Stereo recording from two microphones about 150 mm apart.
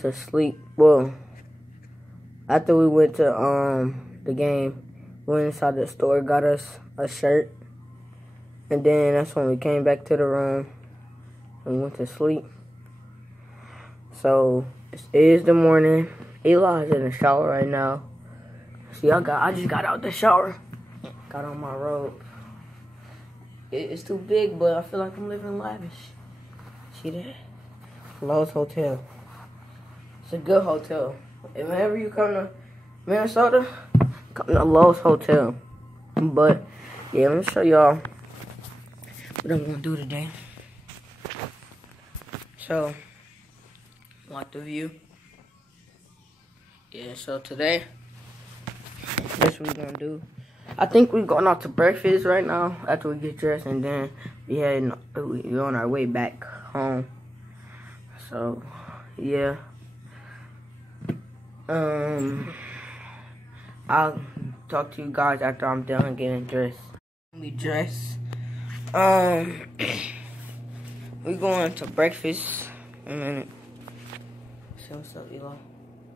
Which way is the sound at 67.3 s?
5° left (ahead or behind).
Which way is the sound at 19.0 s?
5° right (ahead or behind).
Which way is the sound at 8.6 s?
Centre (ahead or behind).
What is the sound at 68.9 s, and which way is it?
Speech, 15° right (ahead or behind).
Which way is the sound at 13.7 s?
Centre (ahead or behind).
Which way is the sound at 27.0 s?
Centre (ahead or behind).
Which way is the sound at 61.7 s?
5° right (ahead or behind).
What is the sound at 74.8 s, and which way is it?
Speech, 15° left (ahead or behind).